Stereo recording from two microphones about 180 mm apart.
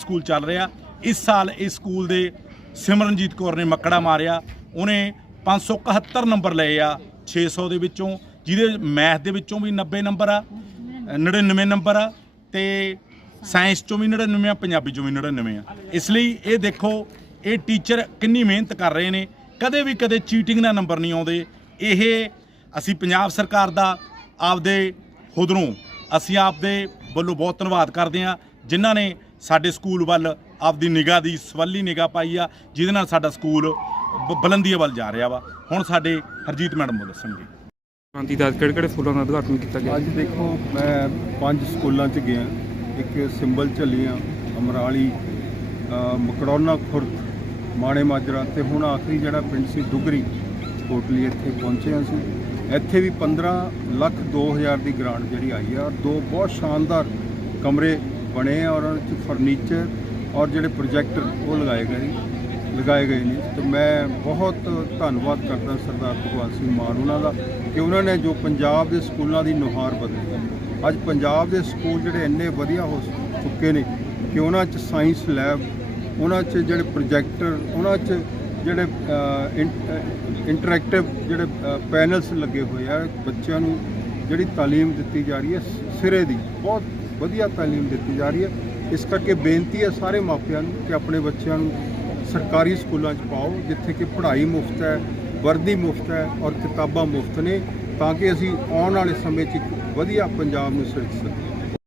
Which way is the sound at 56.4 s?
5° left (ahead or behind).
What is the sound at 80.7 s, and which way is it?
Speech, 5° left (ahead or behind).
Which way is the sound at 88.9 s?
5° left (ahead or behind).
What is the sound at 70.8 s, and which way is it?
Speech, 5° left (ahead or behind).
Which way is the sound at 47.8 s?
5° left (ahead or behind).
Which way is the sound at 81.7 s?
5° left (ahead or behind).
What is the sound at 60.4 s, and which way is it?
Speech, 5° left (ahead or behind).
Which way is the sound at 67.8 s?
5° left (ahead or behind).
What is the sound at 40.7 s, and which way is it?
Vehicle, 10° left (ahead or behind).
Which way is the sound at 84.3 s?
5° left (ahead or behind).